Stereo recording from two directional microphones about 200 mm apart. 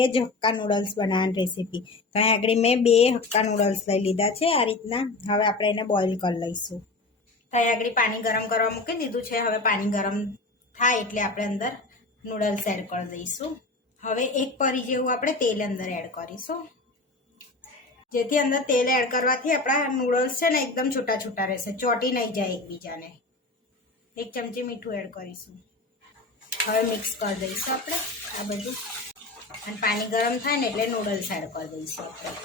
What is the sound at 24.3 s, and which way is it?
Speech, 45° left (ahead or behind).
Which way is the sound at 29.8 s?
50° left (ahead or behind).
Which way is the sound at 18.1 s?
40° left (ahead or behind).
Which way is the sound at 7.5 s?
40° left (ahead or behind).